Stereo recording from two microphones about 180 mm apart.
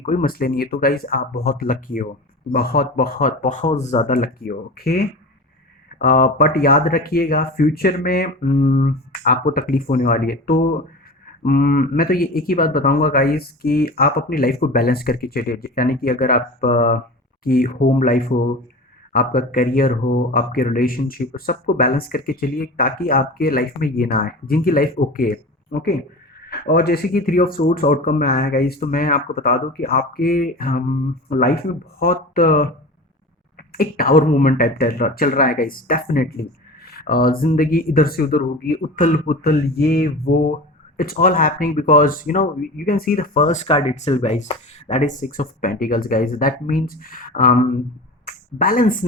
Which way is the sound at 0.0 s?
50° left (ahead or behind).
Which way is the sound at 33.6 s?
60° left (ahead or behind).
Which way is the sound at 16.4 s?
50° left (ahead or behind).